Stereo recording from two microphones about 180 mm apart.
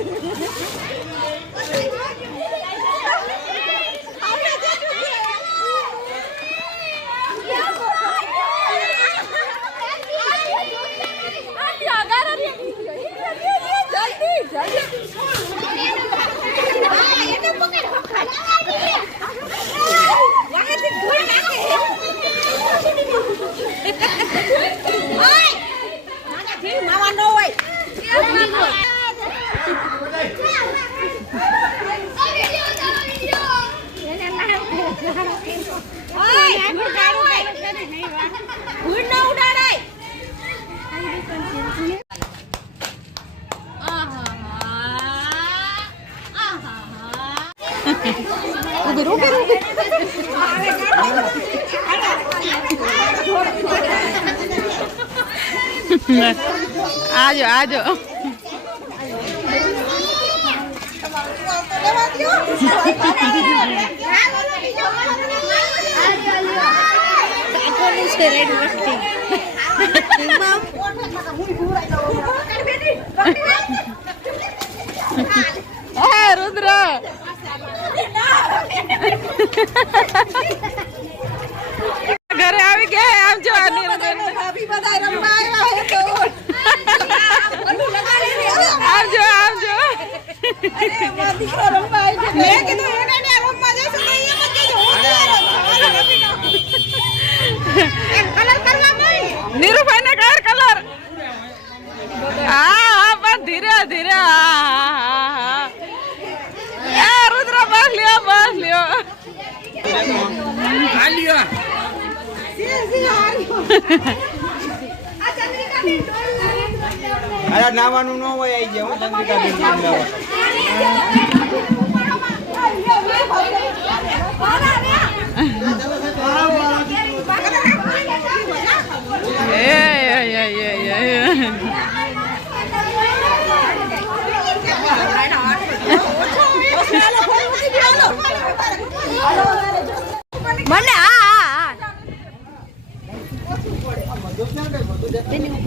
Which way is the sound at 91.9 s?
25° right (ahead or behind).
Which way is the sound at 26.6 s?
45° right (ahead or behind).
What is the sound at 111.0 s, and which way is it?
Chatter, 75° right (ahead or behind).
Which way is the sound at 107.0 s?
Centre (ahead or behind).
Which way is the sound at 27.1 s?
25° right (ahead or behind).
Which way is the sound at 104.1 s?
5° left (ahead or behind).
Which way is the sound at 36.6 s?
45° right (ahead or behind).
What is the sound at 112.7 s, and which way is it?
Children playing, 45° left (ahead or behind).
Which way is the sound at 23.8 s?
50° right (ahead or behind).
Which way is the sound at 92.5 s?
30° left (ahead or behind).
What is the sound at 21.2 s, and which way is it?
Children playing, 45° right (ahead or behind).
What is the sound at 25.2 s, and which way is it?
Children playing, 55° right (ahead or behind).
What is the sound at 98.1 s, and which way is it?
Chatter, 55° left (ahead or behind).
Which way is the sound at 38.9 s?
55° right (ahead or behind).